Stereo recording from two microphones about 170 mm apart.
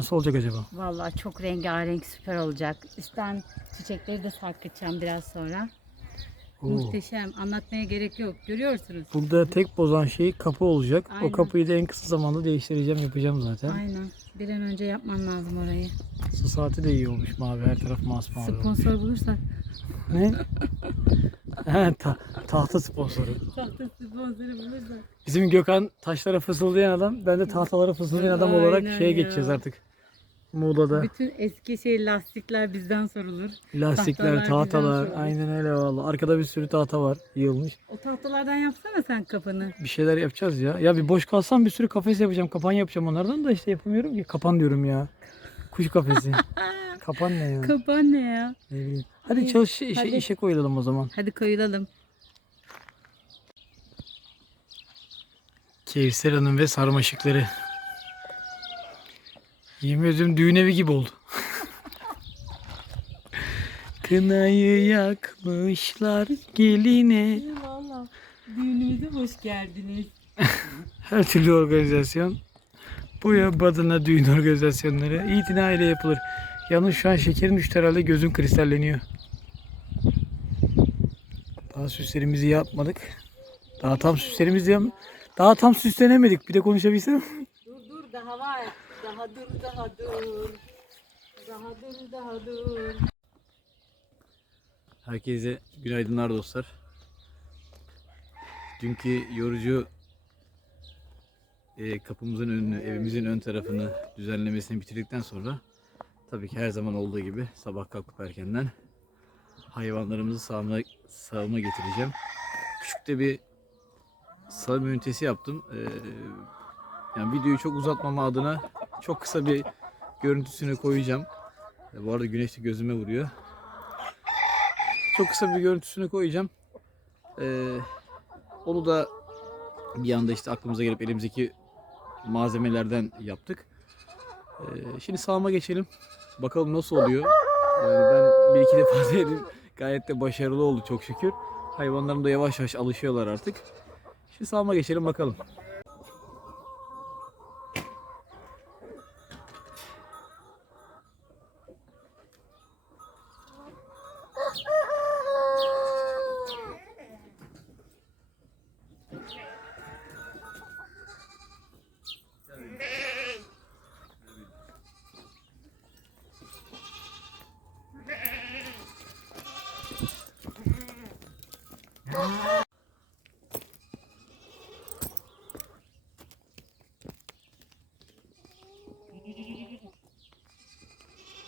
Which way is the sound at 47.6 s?
70° right (ahead or behind).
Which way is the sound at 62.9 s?
Centre (ahead or behind).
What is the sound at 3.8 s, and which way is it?
Speech, 25° right (ahead or behind).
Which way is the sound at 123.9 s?
35° left (ahead or behind).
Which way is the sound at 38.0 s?
90° right.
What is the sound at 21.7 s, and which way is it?
Speech, centre (ahead or behind).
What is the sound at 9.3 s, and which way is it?
Speech, 15° right (ahead or behind).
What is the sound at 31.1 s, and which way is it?
Speech, 75° right (ahead or behind).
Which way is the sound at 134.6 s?
Centre (ahead or behind).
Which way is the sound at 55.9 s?
Centre (ahead or behind).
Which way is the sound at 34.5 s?
5° right (ahead or behind).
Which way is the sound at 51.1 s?
70° right (ahead or behind).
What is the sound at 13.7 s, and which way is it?
Speech, 85° right.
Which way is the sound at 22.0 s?
15° right (ahead or behind).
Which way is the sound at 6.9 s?
70° right (ahead or behind).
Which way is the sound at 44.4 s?
15° left (ahead or behind).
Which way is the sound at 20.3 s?
65° right (ahead or behind).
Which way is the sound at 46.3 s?
80° right.